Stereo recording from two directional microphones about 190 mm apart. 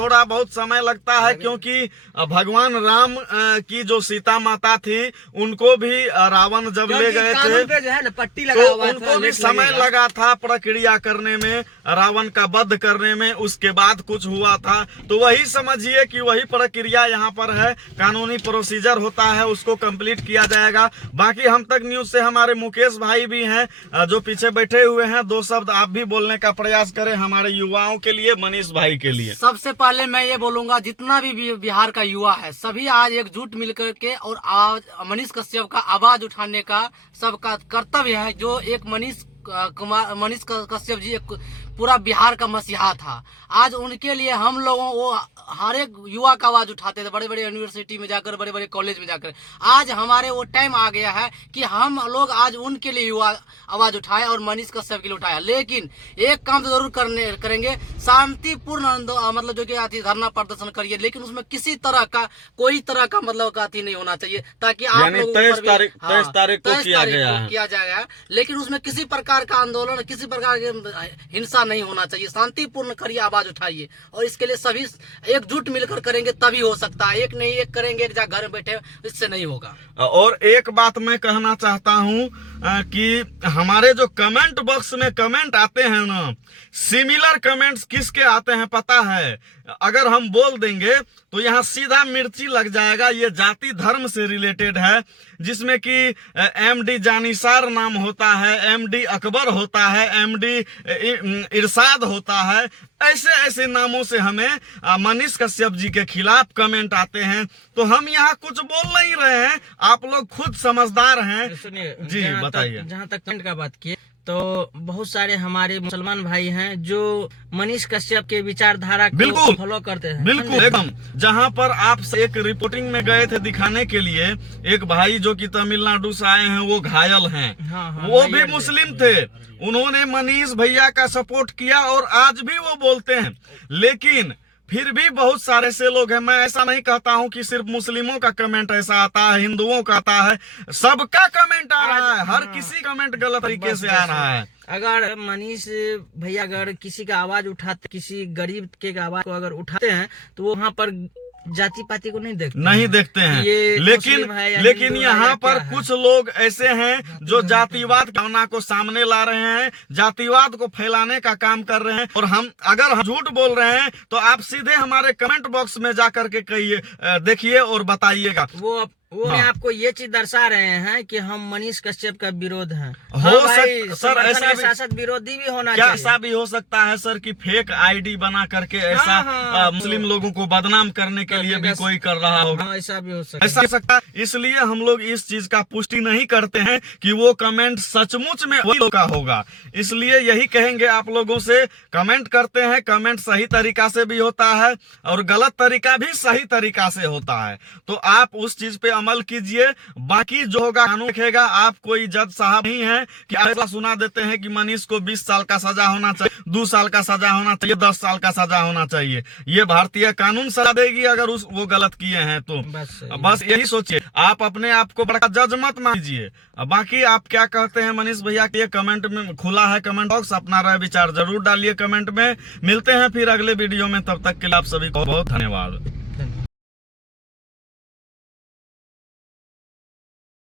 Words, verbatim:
थोड़ा बहुत समय लगता है, क्योंकि भगवान राम की जो सीता माता थी उनको भी रावण जब ले गए थे जो है ना पट्टी लगा हुआ था, उनको भी समय लगा था प्रक्रिया करने में, रावण का वध करने में, उसके बाद कुछ हुआ था। तो वही समझिए कि वही प्रक्रिया यहाँ पर है, कानूनी प्रोसीजर होता है, उसको कंप्लीट किया जाएगा। बाकी हम तक न्यूज से हमारे मुकेश भाई भी हैं जो पीछे बैठे हुए हैं, दो शब्द आप भी बोलने का प्रयास करें हमारे युवाओं के लिए, मनीष भाई के लिए। सबसे पहले मैं ये बोलूंगा, जितना भी बिहार का युवा है सभी आज एकजुट मिलकर के और आज मनीष कश्यप का आवाज उठाने का सबका कर्तव्य है। जो एक मनीष कुमार मनीष कश्यप जी एक पूरा बिहार का मसीहा था, आज उनके लिए हम लोगों वो हर एक युवा का आवाज उठाते थे, बड़े बड़े यूनिवर्सिटी में जाकर, बड़े बड़े कॉलेज में जाकर। आज हमारे वो टाइम आ गया है कि हम लोग आज उनके लिए युवा आवाज उठाए और मनीष कश्यप के लिए उठाया। लेकिन एक काम तो जरूर करने करेंगे, शांतिपूर्ण मतलब जो कि धरना प्रदर्शन करिए, लेकिन उसमें किसी तरह का कोई तरह का मतलब का नहीं होना चाहिए, ताकि आप लोगों तेईस तारीख को किया जाएगा, लेकिन उसमें किसी प्रकार का आंदोलन, किसी प्रकार की हिंसा नहीं होना चाहिए। शांतिपूर्ण करिए, आवाज उठाइए, और इसके लिए सभी एकजुट मिलकर करेंगे तभी हो सकता है। एक नहीं एक करेंगे एक जगह घर में बैठे, इससे नहीं होगा। और एक बात मैं कहना चाहता हूं कि हमारे जो कमेंट बॉक्स में कमेंट आते हैं ना, सिमिलर कमेंट्स किसके आते हैं पता है? अगर हम बोल देंगे तो यहाँ सीधा मिर्ची लग जाएगा, ये जाति धर्म से रिलेटेड है, जिसमें कि एम डी जानिसार नाम होता है, एम डी अकबर होता है, एम डी इरशाद होता है। ऐसे ऐसे नामों से हमें मनीष कश्यप जी के खिलाफ कमेंट आते हैं। तो हम यहाँ कुछ बोल नहीं रहे हैं, आप लोग खुद समझदार हैं। सुनिए जी, बताइए। जहाँ तक कमेंट का बात किए तो बहुत सारे हमारे मुसलमान भाई हैं जो मनीष कश्यप के विचारधारा को फॉलो करते हैं। बिल्कुल एकदम। जहां पर आप एक रिपोर्टिंग में गए थे दिखाने के लिए, एक भाई जो कि तमिलनाडु से आए हैं वो घायल हैं, हाँ, हाँ, वो भी मुस्लिम थे, उन्होंने मनीष भैया का सपोर्ट किया और आज भी वो बोलते हैं। लेकिन फिर भी बहुत सारे से लोग हैं, मैं ऐसा नहीं कहता हूं कि सिर्फ मुस्लिमों का कमेंट ऐसा आता है, हिंदुओं का आता है, सबका कमेंट आ रहा है, हर किसी कमेंट गलत तरीके से आ रहा है। अगर मनीष भैया अगर किसी का आवाज उठाते, किसी गरीब के आवाज को अगर उठाते हैं तो वो वहाँ पर जाति पाति को नहीं देखते नहीं देखते हैं। लेकिन लेकिन यहाँ पर कुछ लोग ऐसे हैं जो जातिवाद भावना को सामने ला रहे हैं, जातिवाद को फैलाने का काम कर रहे हैं। और हम अगर हम झूठ बोल रहे हैं तो आप सीधे हमारे कमेंट बॉक्स में जाकर के कहिए, देखिए और बताइएगा। वो वो हाँ। आपको ये चीज दर्शा रहे हैं कि हम मनीष कश्यप का विरोध हैं। हो हाँ भाई, सर ऐसा भी शासक विरोधी भी होना क्या चाहिए। ऐसा भी हो सकता है सर कि फेक आईडी बना करके ऐसा हाँ, हाँ, आ, मुस्लिम लोगों को बदनाम करने के लिए भी कोई कर रहा होगा। हाँ, ऐसा भी हो सकता ऐसा हो सकता है। इसलिए हम लोग इस चीज का पुष्टि नहीं करते हैं कि वो कमेंट सचमुच में वही लोग का होगा। इसलिए यही कहेंगे आप लोगों से, कमेंट करते हैं, कमेंट सही तरीका से भी होता है और गलत तरीका भी सही तरीका से होता है, तो आप उस चीज पे अमल कीजिए। बाकी जो होगा कानून रखेगा। आप कोई जज साहब नहीं है कि ऐसा सुना देते हैं कि मनीष को बीस साल का सजा होना चाहिए, दो साल का सजा होना चाहिए, दस साल का सजा होना चाहिए। ये भारतीय कानून सजा देगी अगर उस वो गलत किए हैं तो। बस, बस यही सोचिए, आप अपने आप को बड़ा जज मत मानिए। बाकी आप क्या कहते हैं मनीष भैया के कमेंट में खुला है कमेंट बॉक्स, अपना राय विचार जरूर डालिए कमेंट में। मिलते हैं फिर अगले वीडियो में, तब तक के लिए आप सभी को बहुत धन्यवाद।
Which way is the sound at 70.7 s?
15° left (ahead or behind).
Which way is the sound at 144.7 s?
20° left (ahead or behind).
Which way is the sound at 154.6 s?
5° right (ahead or behind).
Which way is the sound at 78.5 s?
15° left (ahead or behind).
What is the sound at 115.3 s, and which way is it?
Speech, 20° left (ahead or behind).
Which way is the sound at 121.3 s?
5° right (ahead or behind).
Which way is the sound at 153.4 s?
20° left (ahead or behind).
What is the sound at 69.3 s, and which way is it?
Speech, 65° right (ahead or behind).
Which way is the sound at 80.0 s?
25° right (ahead or behind).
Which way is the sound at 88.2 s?
5° right (ahead or behind).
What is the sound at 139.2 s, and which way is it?
A man's voice, 5° right (ahead or behind).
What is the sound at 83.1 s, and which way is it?
Speech, 5° right (ahead or behind).